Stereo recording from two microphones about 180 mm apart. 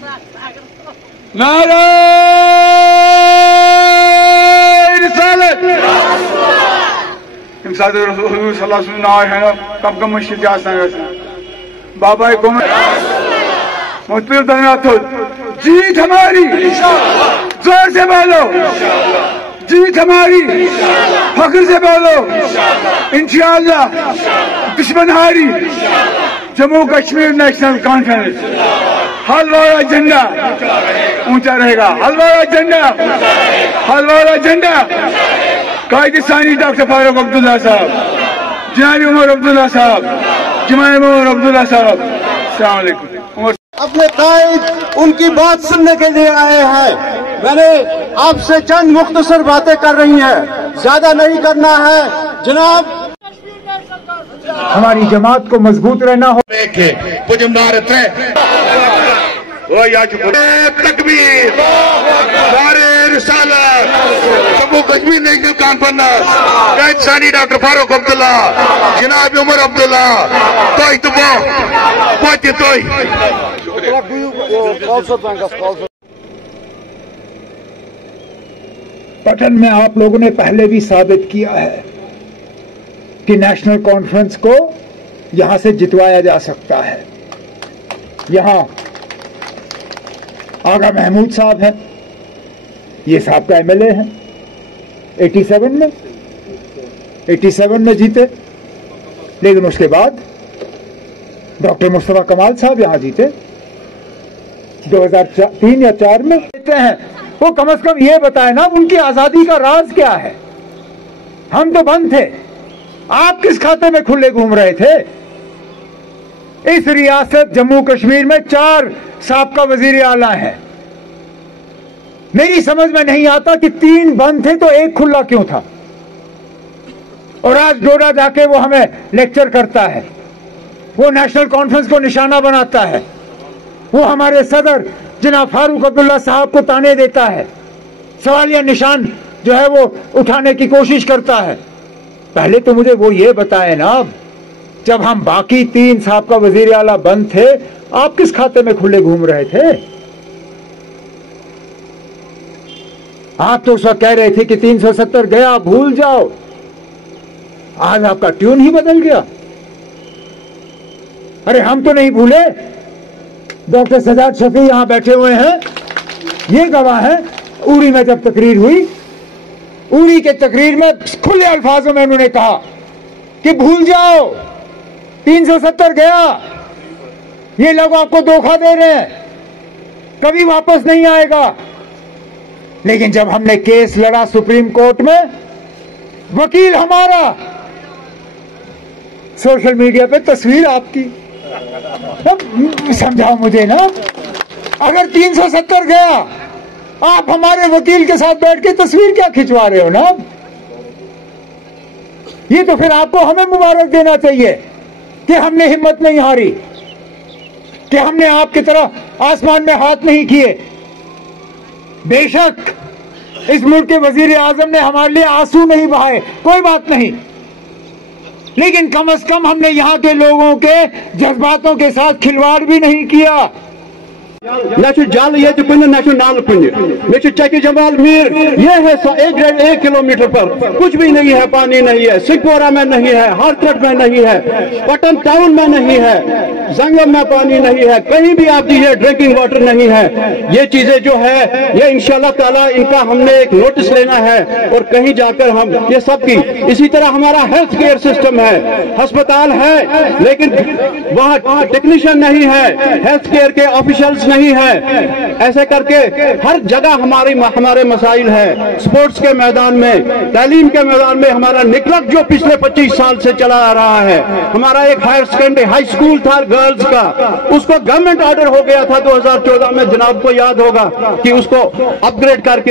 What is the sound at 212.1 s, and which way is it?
A man's voice, 45° left (ahead or behind).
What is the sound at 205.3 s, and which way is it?
A man's voice, 40° left (ahead or behind).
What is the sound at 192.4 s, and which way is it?
A man's voice, 45° left (ahead or behind).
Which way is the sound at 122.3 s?
45° left (ahead or behind).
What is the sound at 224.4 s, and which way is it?
A man's voice, 60° left (ahead or behind).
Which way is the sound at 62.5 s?
45° right (ahead or behind).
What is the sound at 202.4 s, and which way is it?
A man's voice, 45° left (ahead or behind).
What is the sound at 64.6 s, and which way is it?
A man's voice, 30° right (ahead or behind).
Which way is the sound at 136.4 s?
35° left (ahead or behind).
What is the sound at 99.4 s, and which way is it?
Speech, 40° left (ahead or behind).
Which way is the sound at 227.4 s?
50° left (ahead or behind).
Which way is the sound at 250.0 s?
55° left (ahead or behind).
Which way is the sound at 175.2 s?
50° left (ahead or behind).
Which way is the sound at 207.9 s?
40° left (ahead or behind).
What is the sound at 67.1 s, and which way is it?
A man's voice, centre (ahead or behind).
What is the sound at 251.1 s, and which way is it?
A man's voice, 45° left (ahead or behind).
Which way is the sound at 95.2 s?
50° left (ahead or behind).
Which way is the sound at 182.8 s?
45° left (ahead or behind).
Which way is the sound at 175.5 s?
35° left (ahead or behind).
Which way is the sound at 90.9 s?
45° left (ahead or behind).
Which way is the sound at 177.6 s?
40° left (ahead or behind).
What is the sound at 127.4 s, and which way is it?
A man's voice, 40° left (ahead or behind).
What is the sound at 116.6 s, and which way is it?
A man's voice, 45° left (ahead or behind).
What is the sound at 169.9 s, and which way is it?
A man's voice, 35° left (ahead or behind).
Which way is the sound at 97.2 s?
40° left (ahead or behind).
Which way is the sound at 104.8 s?
45° left (ahead or behind).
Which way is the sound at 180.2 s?
40° left (ahead or behind).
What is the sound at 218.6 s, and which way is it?
A man's voice, 40° left (ahead or behind).